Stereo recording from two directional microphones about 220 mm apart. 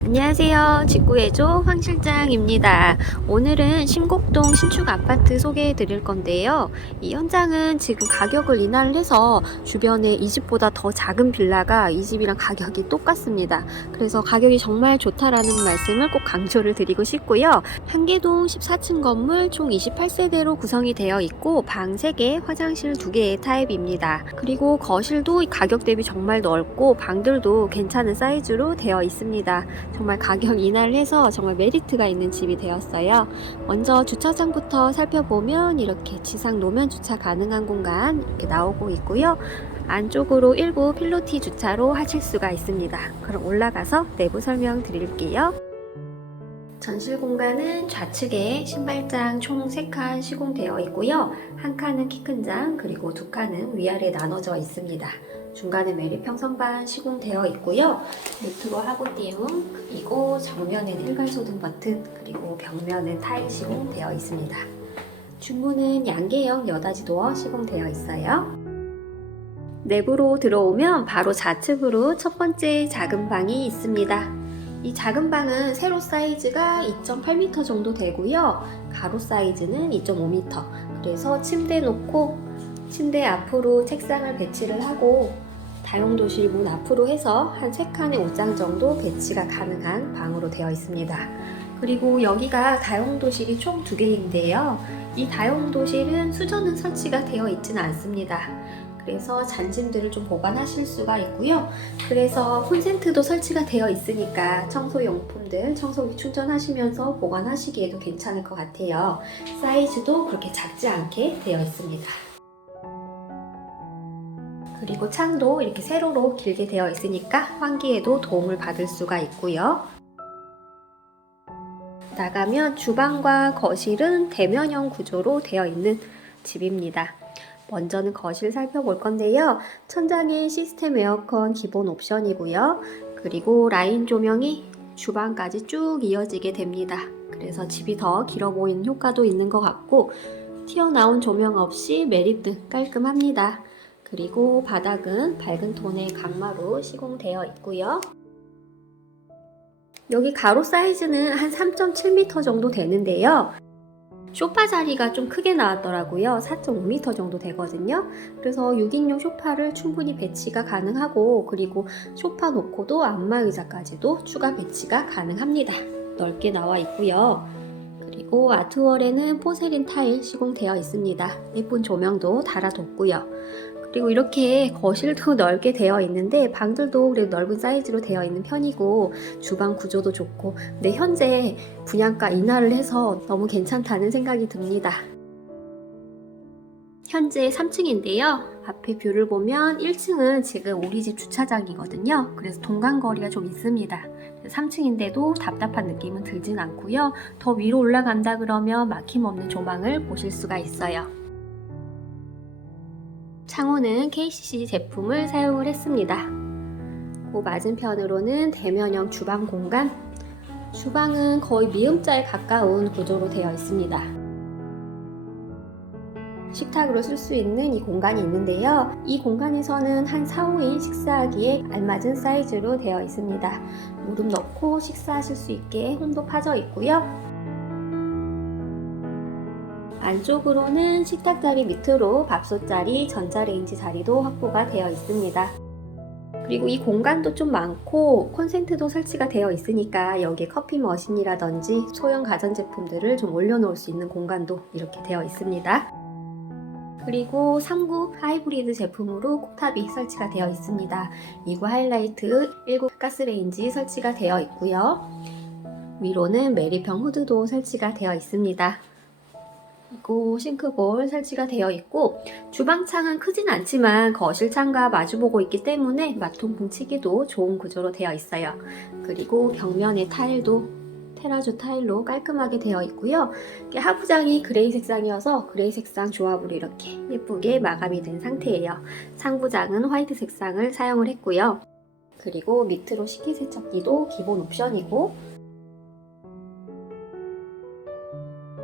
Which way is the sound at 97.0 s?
Centre (ahead or behind).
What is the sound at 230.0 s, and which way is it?
A woman's voice, 30° right (ahead or behind).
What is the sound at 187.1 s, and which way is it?
Speech, 5° right (ahead or behind).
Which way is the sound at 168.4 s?
25° right (ahead or behind).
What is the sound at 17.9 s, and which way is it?
Speech, 25° right (ahead or behind).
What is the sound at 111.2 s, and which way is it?
Speech, 25° right (ahead or behind).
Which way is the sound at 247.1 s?
5° right (ahead or behind).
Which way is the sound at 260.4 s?
Centre (ahead or behind).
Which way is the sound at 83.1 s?
5° right (ahead or behind).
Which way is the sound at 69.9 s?
10° right (ahead or behind).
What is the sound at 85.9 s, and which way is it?
A woman's voice, 30° right (ahead or behind).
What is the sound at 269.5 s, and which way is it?
A woman's voice, 25° right (ahead or behind).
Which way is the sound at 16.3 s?
15° right (ahead or behind).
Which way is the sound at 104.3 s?
10° right (ahead or behind).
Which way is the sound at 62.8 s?
10° right (ahead or behind).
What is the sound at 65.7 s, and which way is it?
Speech, 20° right (ahead or behind).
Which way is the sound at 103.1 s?
Centre (ahead or behind).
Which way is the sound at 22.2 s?
5° left (ahead or behind).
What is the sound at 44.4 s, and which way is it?
A woman's voice, 10° right (ahead or behind).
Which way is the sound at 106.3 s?
15° right (ahead or behind).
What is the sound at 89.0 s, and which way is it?
A woman's voice, 15° right (ahead or behind).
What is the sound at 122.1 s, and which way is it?
A woman's voice, centre (ahead or behind).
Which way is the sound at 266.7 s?
10° right (ahead or behind).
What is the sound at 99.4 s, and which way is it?
A woman's voice, 20° right (ahead or behind).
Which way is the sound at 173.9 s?
5° right (ahead or behind).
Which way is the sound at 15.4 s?
Centre (ahead or behind).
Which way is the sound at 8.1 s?
15° right (ahead or behind).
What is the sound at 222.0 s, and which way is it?
A woman's voice, 15° right (ahead or behind).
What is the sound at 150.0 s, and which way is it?
A woman's voice, 10° right (ahead or behind).